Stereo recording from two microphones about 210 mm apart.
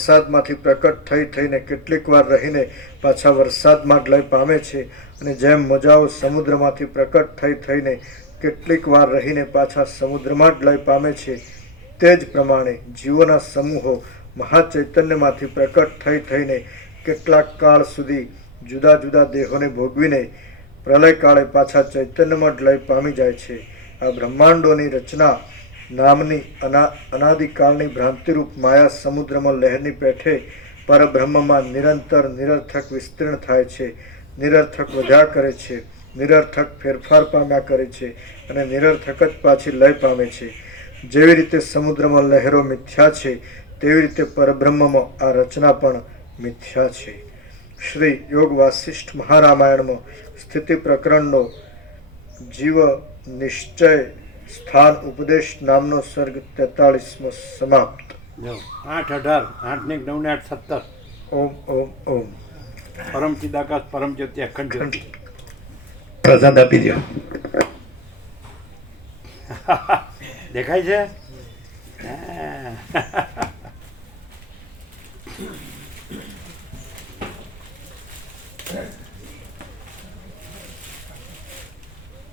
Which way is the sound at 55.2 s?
50° left (ahead or behind).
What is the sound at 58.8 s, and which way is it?
Speech, centre (ahead or behind).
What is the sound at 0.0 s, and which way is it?
A man's voice, 50° left (ahead or behind).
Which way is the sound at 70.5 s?
Centre (ahead or behind).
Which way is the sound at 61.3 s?
55° left (ahead or behind).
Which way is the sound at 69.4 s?
Centre (ahead or behind).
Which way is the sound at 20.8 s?
55° left (ahead or behind).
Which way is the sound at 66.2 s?
50° left (ahead or behind).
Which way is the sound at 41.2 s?
50° left (ahead or behind).